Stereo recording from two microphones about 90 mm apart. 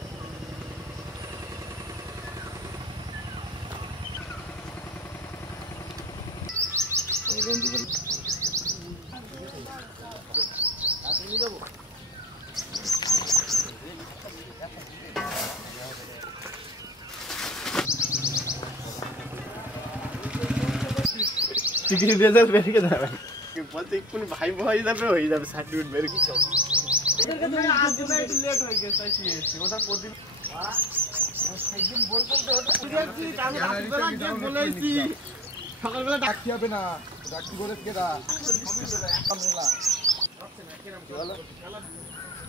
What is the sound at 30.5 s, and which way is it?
Speech, 20° right (ahead or behind).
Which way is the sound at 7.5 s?
30° right (ahead or behind).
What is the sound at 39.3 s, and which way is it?
Speech, 40° right (ahead or behind).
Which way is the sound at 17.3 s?
5° left (ahead or behind).